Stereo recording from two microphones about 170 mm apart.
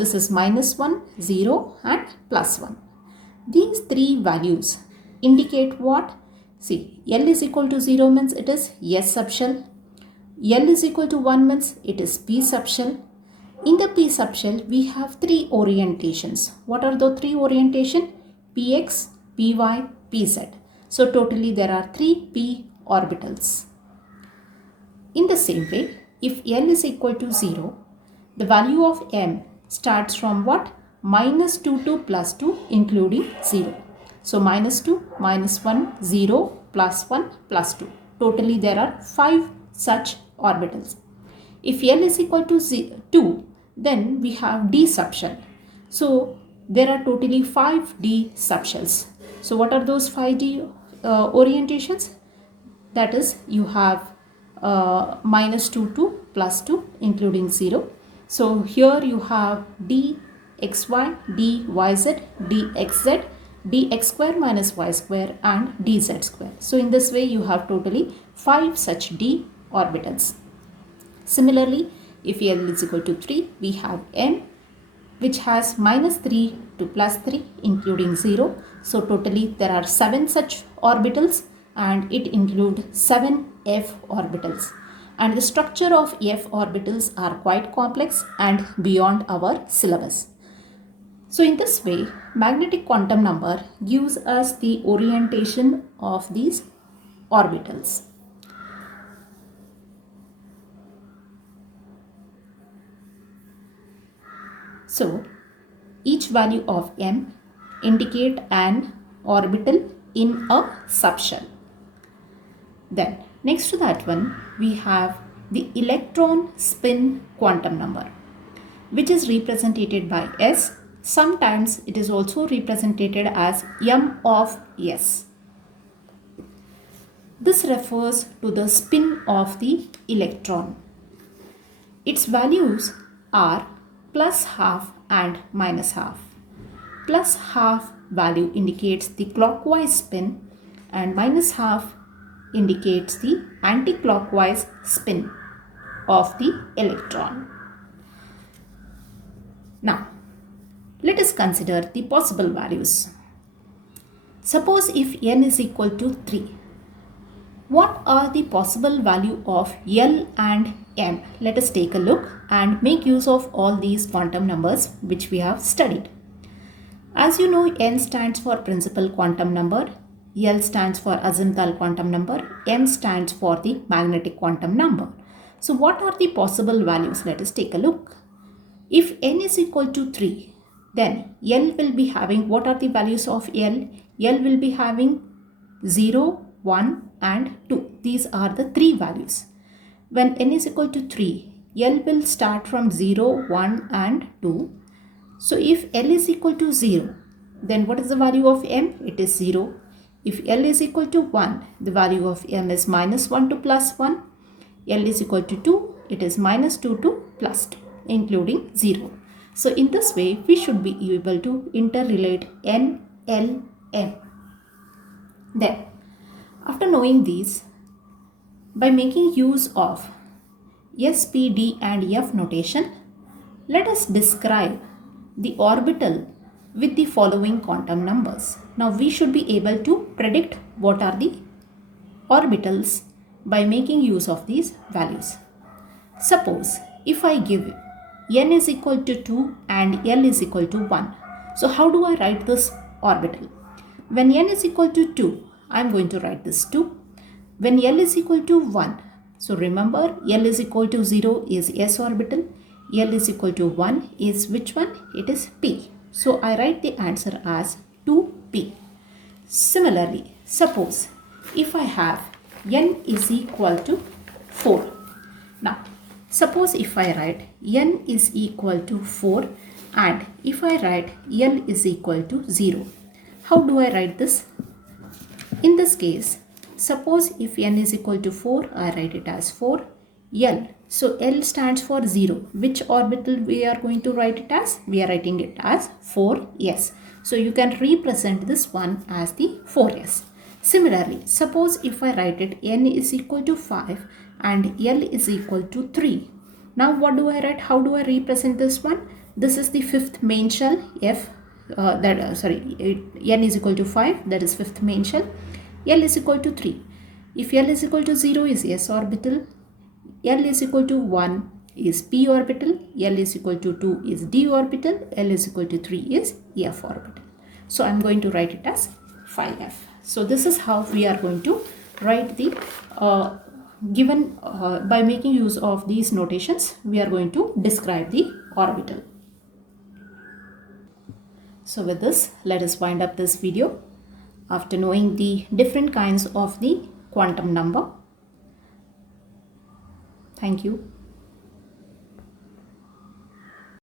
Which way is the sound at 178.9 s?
45° right (ahead or behind).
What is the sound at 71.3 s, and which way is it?
A woman's voice, 35° right (ahead or behind).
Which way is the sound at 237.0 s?
50° right (ahead or behind).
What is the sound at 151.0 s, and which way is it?
A woman's voice, 50° right (ahead or behind).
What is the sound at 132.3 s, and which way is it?
A woman's voice, 40° right (ahead or behind).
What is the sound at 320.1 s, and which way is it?
A woman's voice, 50° right (ahead or behind).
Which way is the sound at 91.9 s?
35° right (ahead or behind).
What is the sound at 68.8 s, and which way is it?
A woman's voice, 35° right (ahead or behind).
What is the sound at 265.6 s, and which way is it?
A woman's voice, 40° right (ahead or behind).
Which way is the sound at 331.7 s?
40° right (ahead or behind).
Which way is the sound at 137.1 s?
40° right (ahead or behind).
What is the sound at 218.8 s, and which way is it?
A woman's voice, 45° right (ahead or behind).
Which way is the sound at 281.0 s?
70° right (ahead or behind).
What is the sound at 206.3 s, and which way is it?
A woman's voice, 40° right (ahead or behind).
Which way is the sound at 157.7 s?
40° right (ahead or behind).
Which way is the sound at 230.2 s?
45° right (ahead or behind).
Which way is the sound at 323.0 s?
40° right (ahead or behind).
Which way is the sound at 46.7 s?
35° right (ahead or behind).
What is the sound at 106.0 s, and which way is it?
Speech, 40° right (ahead or behind).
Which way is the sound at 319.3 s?
35° right (ahead or behind).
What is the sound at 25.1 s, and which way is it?
A woman's voice, 35° right (ahead or behind).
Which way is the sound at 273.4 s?
60° right (ahead or behind).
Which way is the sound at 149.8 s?
50° right (ahead or behind).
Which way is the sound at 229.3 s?
45° right (ahead or behind).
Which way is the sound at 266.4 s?
70° right (ahead or behind).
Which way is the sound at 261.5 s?
40° right (ahead or behind).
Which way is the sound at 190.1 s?
45° right (ahead or behind).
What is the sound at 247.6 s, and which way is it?
Speech, 45° right (ahead or behind).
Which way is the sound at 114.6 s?
45° right (ahead or behind).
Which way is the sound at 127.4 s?
40° right (ahead or behind).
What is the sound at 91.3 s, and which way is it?
A woman's voice, 35° right (ahead or behind).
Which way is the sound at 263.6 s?
35° right (ahead or behind).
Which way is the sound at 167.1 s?
45° right (ahead or behind).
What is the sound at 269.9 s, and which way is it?
A woman's voice, 70° right (ahead or behind).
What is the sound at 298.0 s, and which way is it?
A woman's voice, 60° right (ahead or behind).